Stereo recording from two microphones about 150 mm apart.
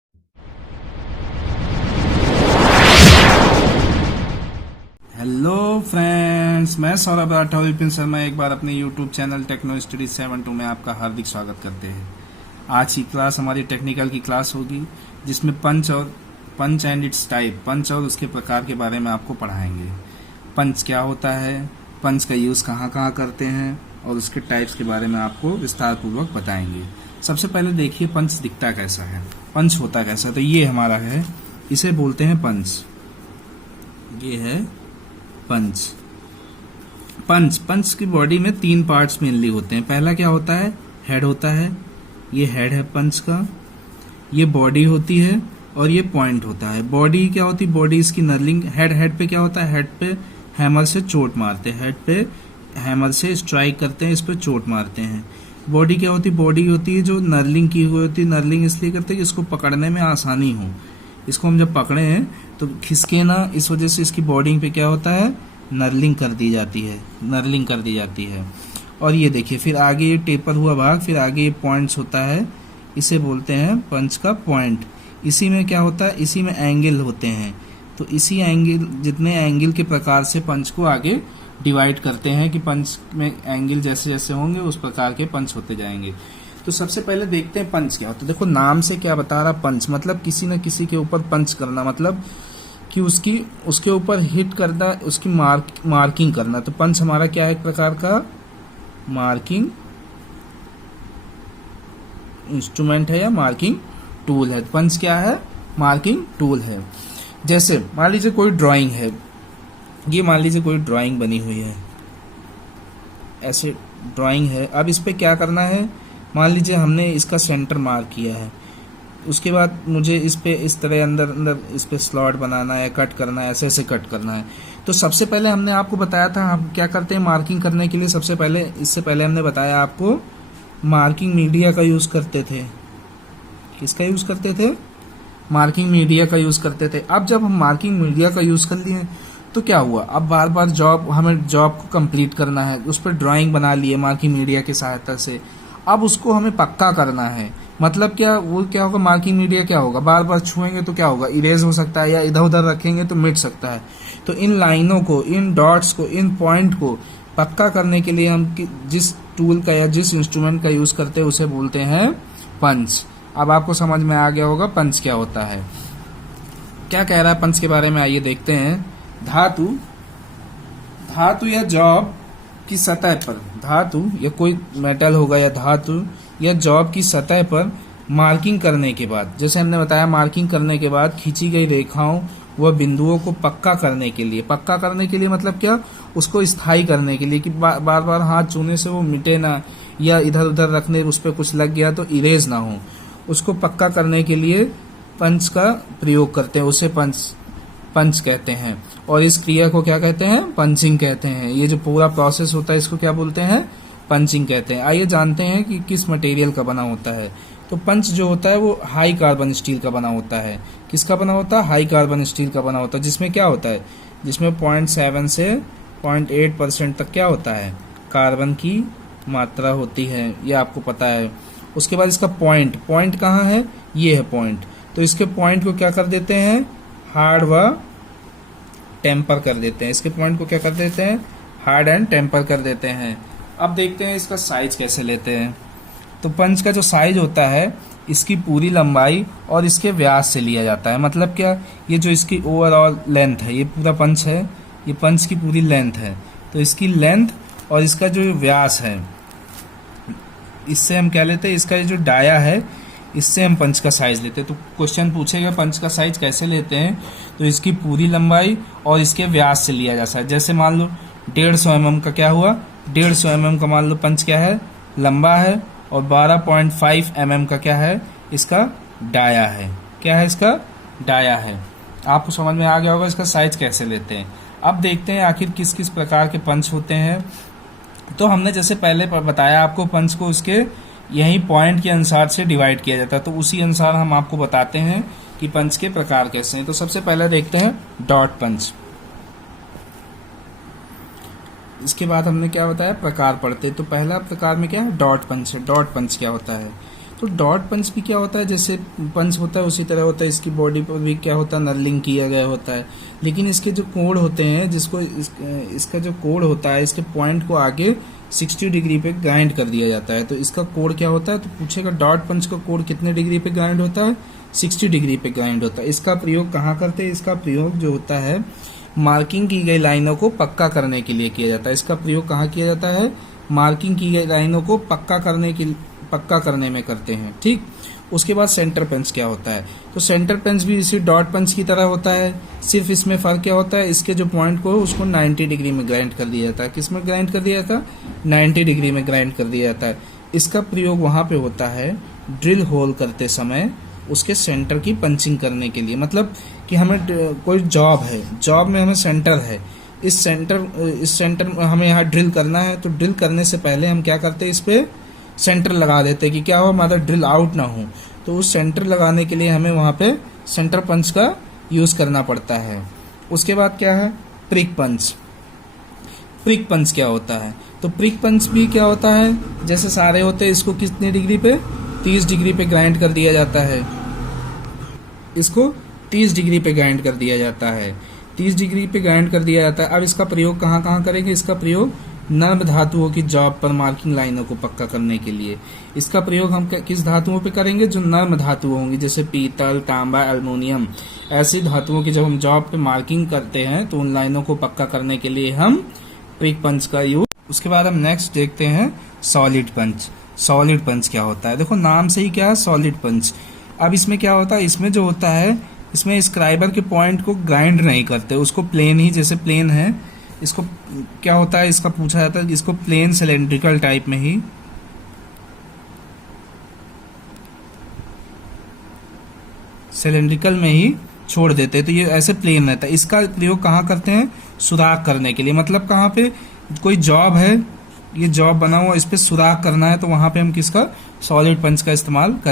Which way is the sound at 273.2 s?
40° left (ahead or behind).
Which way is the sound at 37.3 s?
45° left (ahead or behind).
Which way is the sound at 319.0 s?
40° left (ahead or behind).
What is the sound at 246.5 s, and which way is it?
Speech, 55° left (ahead or behind).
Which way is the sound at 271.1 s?
40° left (ahead or behind).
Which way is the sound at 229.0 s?
50° left (ahead or behind).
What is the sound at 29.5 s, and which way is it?
Speech, 40° left (ahead or behind).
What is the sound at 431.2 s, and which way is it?
Speech, 50° left (ahead or behind).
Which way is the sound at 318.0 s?
40° left (ahead or behind).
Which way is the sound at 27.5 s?
40° left (ahead or behind).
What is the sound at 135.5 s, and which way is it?
Speech, 30° left (ahead or behind).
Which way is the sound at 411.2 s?
60° left (ahead or behind).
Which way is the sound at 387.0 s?
35° left (ahead or behind).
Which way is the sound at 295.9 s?
35° left (ahead or behind).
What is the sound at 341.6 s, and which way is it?
Speech, 40° left (ahead or behind).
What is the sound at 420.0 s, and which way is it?
Speech, 50° left (ahead or behind).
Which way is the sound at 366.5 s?
40° left (ahead or behind).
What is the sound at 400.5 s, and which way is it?
Speech, 50° left (ahead or behind).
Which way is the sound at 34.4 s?
45° left (ahead or behind).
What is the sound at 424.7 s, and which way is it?
Speech, 55° left (ahead or behind).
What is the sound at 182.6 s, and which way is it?
Speech, 40° left (ahead or behind).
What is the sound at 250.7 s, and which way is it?
Speech, 60° left (ahead or behind).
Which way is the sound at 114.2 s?
45° left (ahead or behind).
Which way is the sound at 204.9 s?
30° left (ahead or behind).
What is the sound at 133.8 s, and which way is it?
Speech, 45° left (ahead or behind).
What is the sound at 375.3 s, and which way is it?
Speech, 35° left (ahead or behind).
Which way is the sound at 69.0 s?
50° left (ahead or behind).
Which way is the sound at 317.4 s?
55° left (ahead or behind).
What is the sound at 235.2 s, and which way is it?
Speech, 65° left (ahead or behind).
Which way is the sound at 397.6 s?
50° left (ahead or behind).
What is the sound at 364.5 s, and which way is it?
Speech, 40° left (ahead or behind).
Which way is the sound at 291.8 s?
40° left (ahead or behind).